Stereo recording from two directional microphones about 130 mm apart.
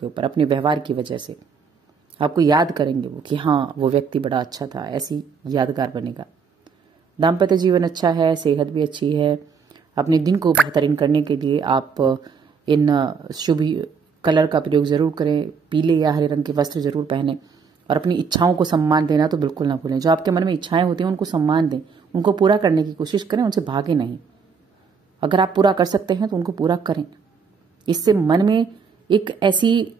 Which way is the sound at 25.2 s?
35° right (ahead or behind).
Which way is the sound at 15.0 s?
35° right (ahead or behind).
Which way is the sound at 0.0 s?
40° right (ahead or behind).